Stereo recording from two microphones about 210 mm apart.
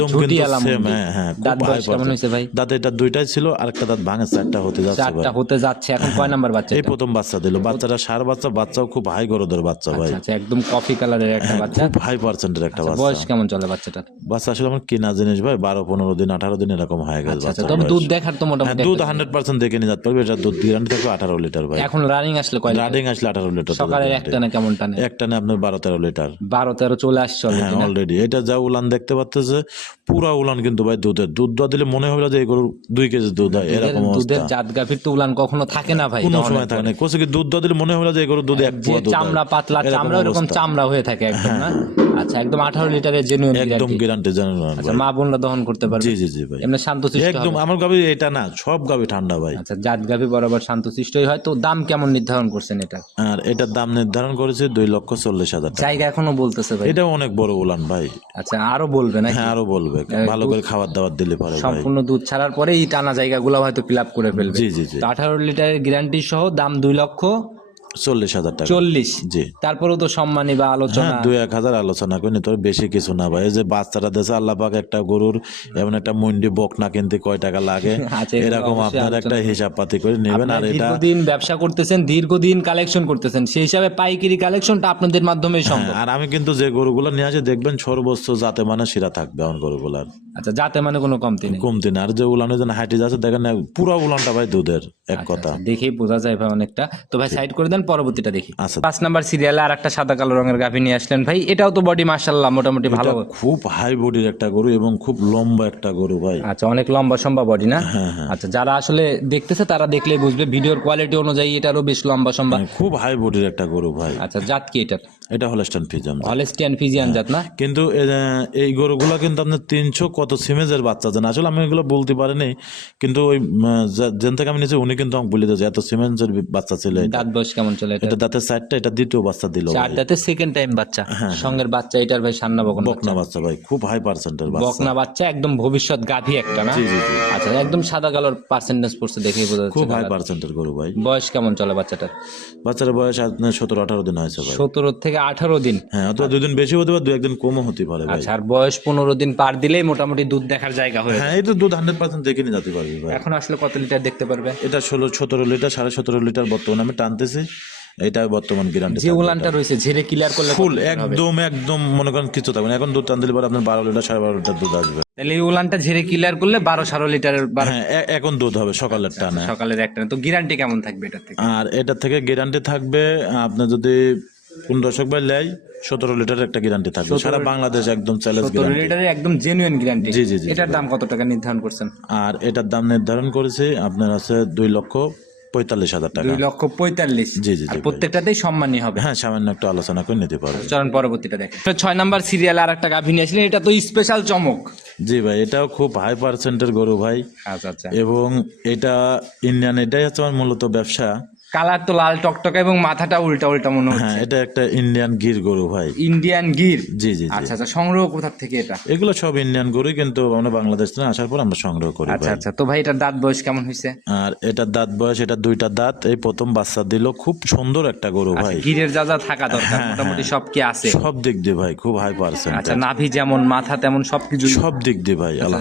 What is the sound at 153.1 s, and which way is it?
Speech, 40° right (ahead or behind).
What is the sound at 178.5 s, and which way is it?
A man's voice, 20° right (ahead or behind).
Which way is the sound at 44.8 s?
25° right (ahead or behind).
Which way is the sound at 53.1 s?
50° left (ahead or behind).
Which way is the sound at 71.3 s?
50° left (ahead or behind).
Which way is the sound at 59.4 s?
50° left (ahead or behind).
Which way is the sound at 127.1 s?
25° right (ahead or behind).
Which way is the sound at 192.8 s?
25° left (ahead or behind).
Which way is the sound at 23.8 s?
25° right (ahead or behind).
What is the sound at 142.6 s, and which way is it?
A man's voice, 55° left (ahead or behind).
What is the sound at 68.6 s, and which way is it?
A man's voice, 30° right (ahead or behind).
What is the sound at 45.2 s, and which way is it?
A man's voice, 25° right (ahead or behind).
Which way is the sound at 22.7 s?
35° left (ahead or behind).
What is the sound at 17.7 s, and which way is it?
A man's voice, 25° right (ahead or behind).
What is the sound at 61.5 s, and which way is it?
Speech, 15° right (ahead or behind).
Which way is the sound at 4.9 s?
30° right (ahead or behind).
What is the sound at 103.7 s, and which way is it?
A man's voice, 50° left (ahead or behind).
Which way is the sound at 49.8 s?
25° right (ahead or behind).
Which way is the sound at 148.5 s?
10° right (ahead or behind).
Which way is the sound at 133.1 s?
50° left (ahead or behind).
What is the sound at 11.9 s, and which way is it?
A man's voice, 45° left (ahead or behind).